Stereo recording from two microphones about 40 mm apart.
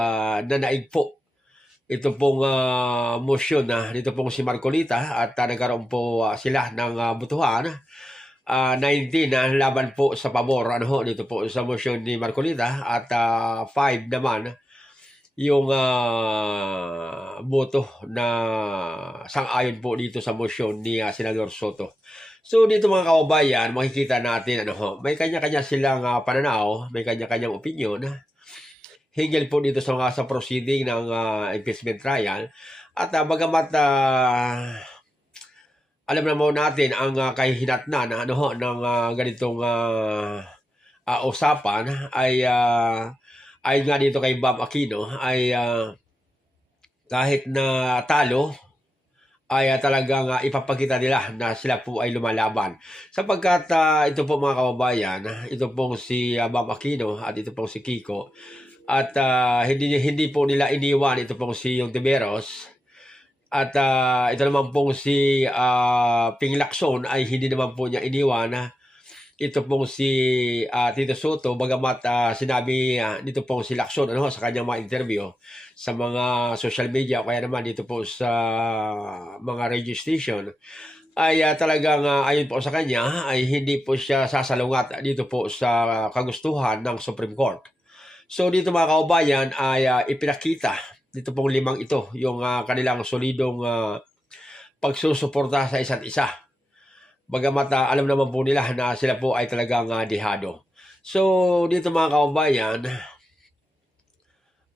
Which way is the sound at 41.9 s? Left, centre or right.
Left.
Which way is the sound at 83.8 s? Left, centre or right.
Centre.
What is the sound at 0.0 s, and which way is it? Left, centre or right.
Speech, left.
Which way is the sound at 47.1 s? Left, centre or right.
Centre.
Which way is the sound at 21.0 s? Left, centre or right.
Left.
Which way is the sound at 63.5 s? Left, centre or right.
Centre.